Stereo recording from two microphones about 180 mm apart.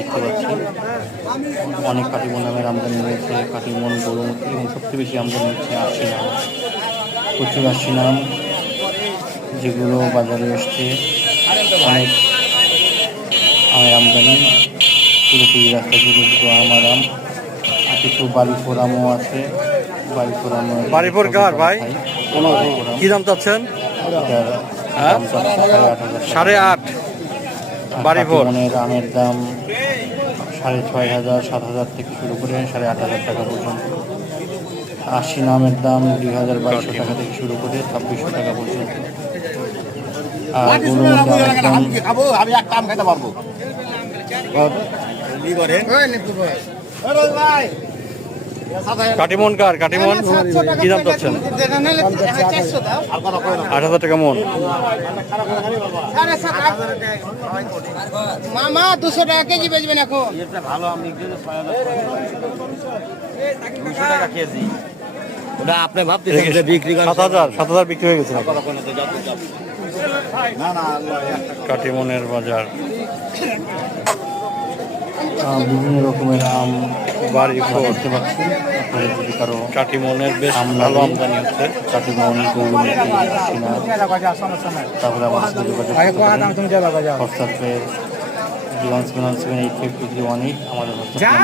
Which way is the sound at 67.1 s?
5° right (ahead or behind).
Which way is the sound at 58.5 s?
40° right (ahead or behind).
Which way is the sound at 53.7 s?
10° left (ahead or behind).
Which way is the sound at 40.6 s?
Centre (ahead or behind).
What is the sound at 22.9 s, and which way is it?
Speech, 15° right (ahead or behind).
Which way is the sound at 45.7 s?
65° right (ahead or behind).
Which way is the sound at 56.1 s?
25° right (ahead or behind).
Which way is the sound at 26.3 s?
Centre (ahead or behind).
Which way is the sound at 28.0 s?
5° right (ahead or behind).